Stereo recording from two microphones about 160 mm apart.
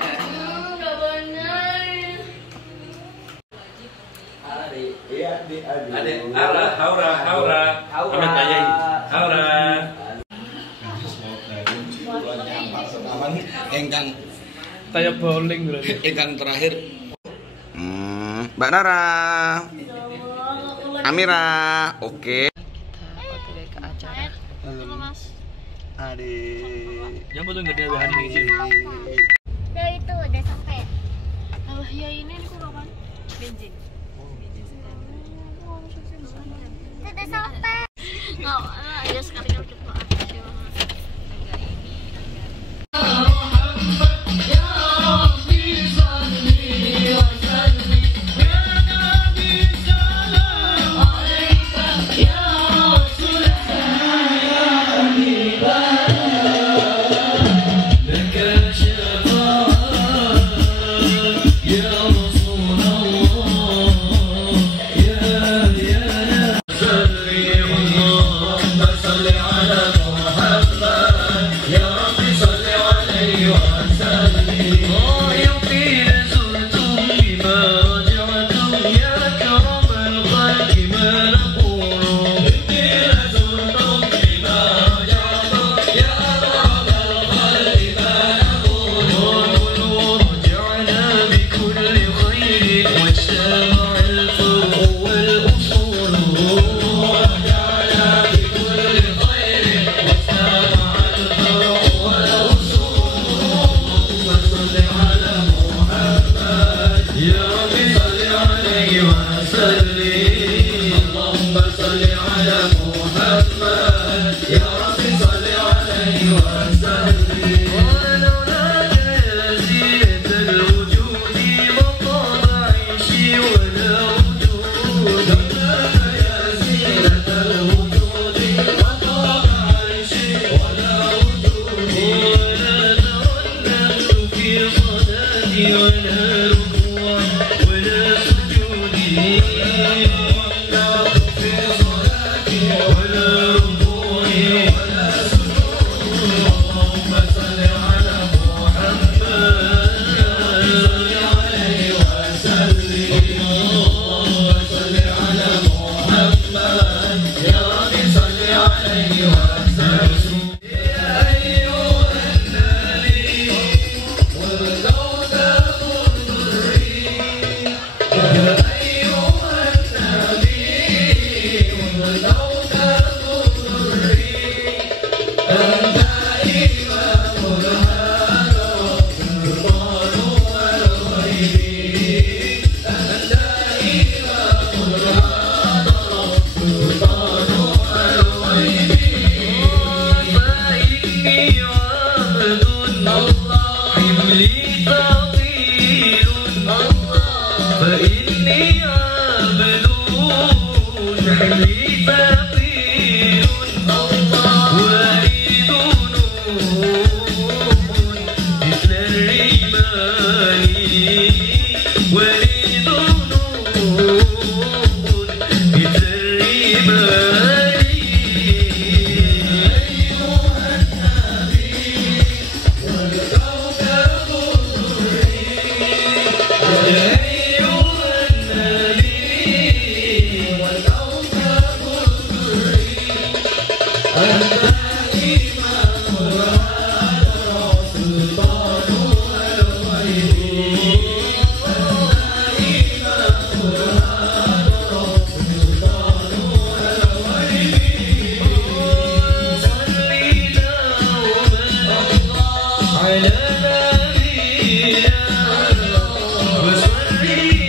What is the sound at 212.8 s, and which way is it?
Music, 15° left (ahead or behind).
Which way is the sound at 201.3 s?
20° left (ahead or behind).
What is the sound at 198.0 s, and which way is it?
Music, 20° left (ahead or behind).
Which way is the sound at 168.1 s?
55° left (ahead or behind).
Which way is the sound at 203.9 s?
15° left (ahead or behind).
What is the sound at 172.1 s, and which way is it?
Music, 55° left (ahead or behind).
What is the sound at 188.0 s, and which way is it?
Music, 20° left (ahead or behind).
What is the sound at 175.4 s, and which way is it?
Music, 35° left (ahead or behind).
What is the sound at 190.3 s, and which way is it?
Music, 15° left (ahead or behind).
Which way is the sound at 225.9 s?
40° left (ahead or behind).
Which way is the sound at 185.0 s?
45° left (ahead or behind).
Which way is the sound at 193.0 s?
15° left (ahead or behind).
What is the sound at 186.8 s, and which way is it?
Music, 25° left (ahead or behind).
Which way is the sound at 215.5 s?
15° left (ahead or behind).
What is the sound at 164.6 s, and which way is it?
Music, 50° left (ahead or behind).